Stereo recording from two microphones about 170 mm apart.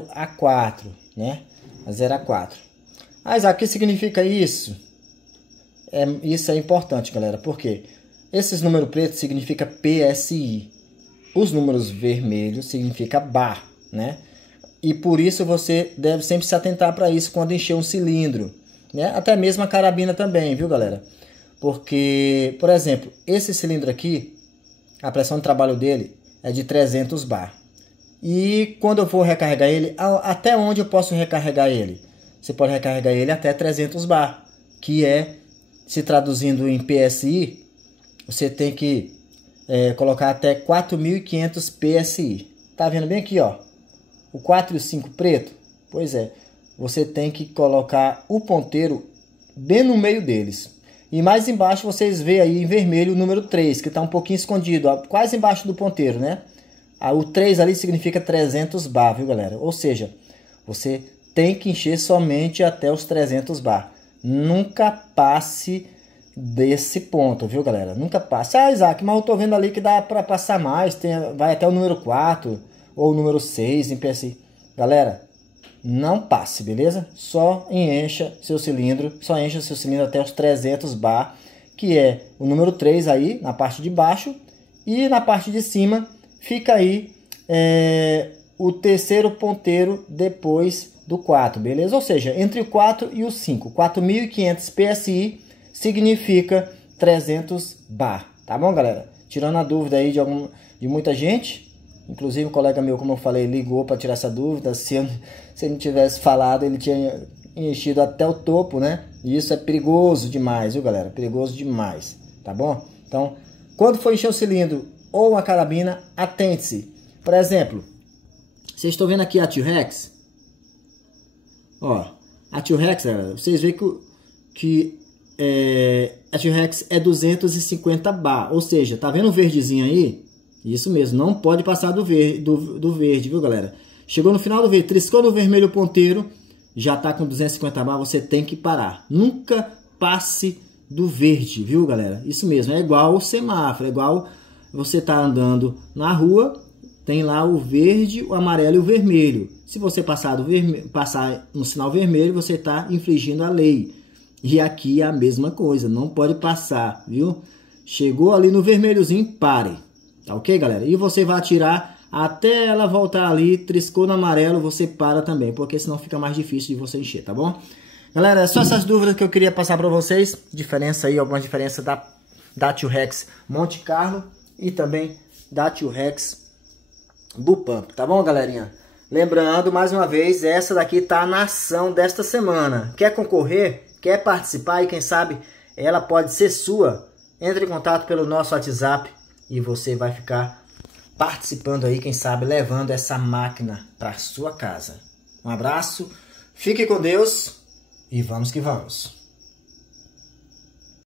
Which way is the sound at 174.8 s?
10° right (ahead or behind).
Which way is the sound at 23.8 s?
Centre (ahead or behind).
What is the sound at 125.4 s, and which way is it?
Speech, 30° right (ahead or behind).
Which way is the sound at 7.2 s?
5° left (ahead or behind).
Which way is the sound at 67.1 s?
5° left (ahead or behind).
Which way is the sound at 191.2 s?
5° left (ahead or behind).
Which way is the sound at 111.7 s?
Centre (ahead or behind).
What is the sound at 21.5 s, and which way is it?
Mantra, centre (ahead or behind).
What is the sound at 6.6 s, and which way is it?
Speech, 45° left (ahead or behind).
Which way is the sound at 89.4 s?
5° left (ahead or behind).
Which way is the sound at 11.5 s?
Centre (ahead or behind).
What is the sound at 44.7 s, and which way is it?
Speech, 5° left (ahead or behind).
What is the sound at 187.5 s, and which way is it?
Speech, 10° right (ahead or behind).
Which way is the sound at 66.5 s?
5° left (ahead or behind).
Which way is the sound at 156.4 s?
30° right (ahead or behind).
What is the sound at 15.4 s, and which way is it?
Speech, centre (ahead or behind).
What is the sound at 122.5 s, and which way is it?
Speech, 35° right (ahead or behind).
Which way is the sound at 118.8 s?
30° right (ahead or behind).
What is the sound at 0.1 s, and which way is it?
Speech, 5° right (ahead or behind).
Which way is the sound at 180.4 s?
Centre (ahead or behind).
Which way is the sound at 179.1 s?
10° right (ahead or behind).